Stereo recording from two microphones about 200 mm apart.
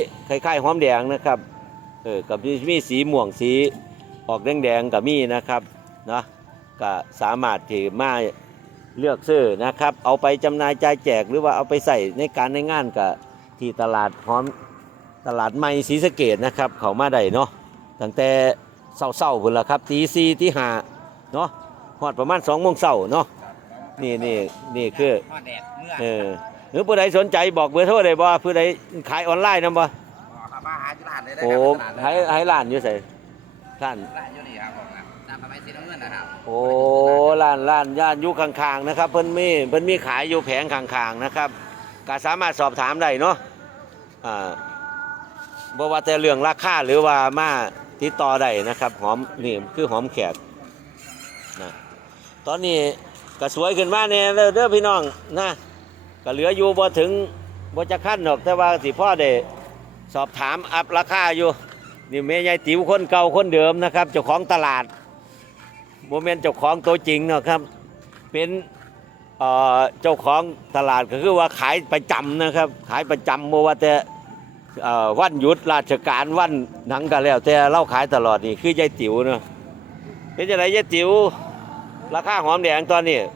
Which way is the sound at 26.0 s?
10° right (ahead or behind).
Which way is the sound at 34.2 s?
45° left (ahead or behind).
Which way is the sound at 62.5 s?
Centre (ahead or behind).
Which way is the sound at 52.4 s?
Centre (ahead or behind).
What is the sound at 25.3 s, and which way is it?
Speech, 40° left (ahead or behind).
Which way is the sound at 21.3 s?
5° right (ahead or behind).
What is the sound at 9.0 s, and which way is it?
A man's voice, 5° left (ahead or behind).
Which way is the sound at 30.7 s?
15° left (ahead or behind).